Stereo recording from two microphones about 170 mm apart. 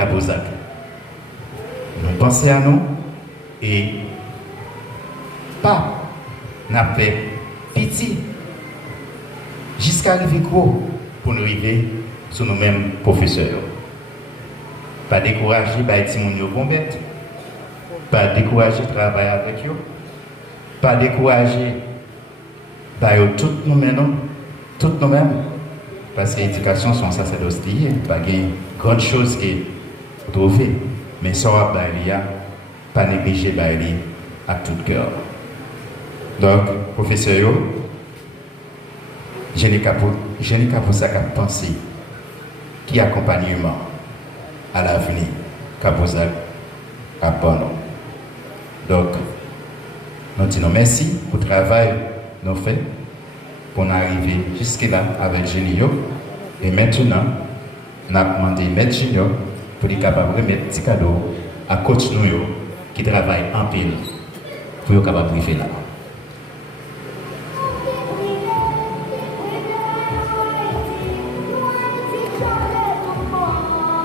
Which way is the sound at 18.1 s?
30° left (ahead or behind).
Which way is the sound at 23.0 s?
30° left (ahead or behind).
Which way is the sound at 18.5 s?
30° left (ahead or behind).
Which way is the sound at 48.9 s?
30° left (ahead or behind).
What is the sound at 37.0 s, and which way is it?
Speech, 30° left (ahead or behind).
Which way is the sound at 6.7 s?
30° left (ahead or behind).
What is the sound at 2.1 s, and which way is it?
A man's voice, 30° left (ahead or behind).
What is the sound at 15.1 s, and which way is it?
A man's voice, 30° left (ahead or behind).